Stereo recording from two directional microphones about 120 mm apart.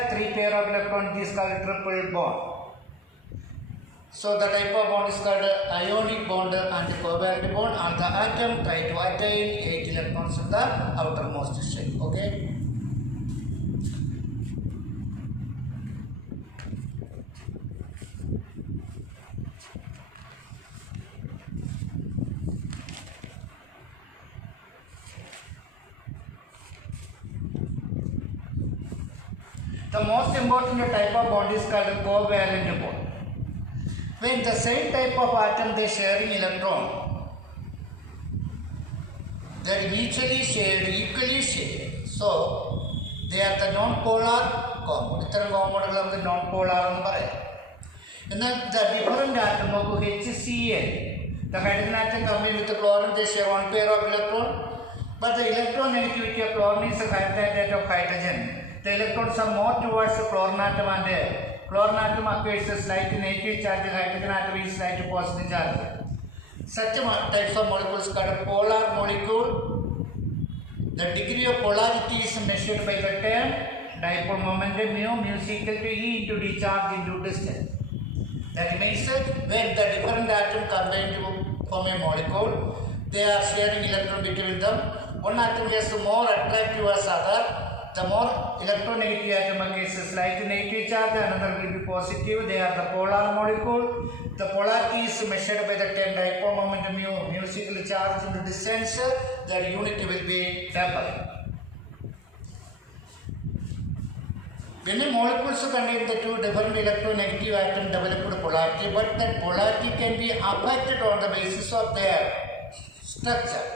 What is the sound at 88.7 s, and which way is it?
A man's voice, 25° right (ahead or behind).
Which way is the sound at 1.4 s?
20° right (ahead or behind).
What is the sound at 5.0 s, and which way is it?
A man's voice, 45° right (ahead or behind).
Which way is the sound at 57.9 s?
20° right (ahead or behind).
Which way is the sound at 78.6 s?
25° right (ahead or behind).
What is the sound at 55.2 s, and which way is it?
A man's voice, 25° right (ahead or behind).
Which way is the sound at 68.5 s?
45° right (ahead or behind).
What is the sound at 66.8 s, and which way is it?
A man's voice, 25° right (ahead or behind).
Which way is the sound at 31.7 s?
15° right (ahead or behind).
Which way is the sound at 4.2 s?
35° right (ahead or behind).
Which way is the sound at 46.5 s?
25° right (ahead or behind).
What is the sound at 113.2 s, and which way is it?
Speech, 40° right (ahead or behind).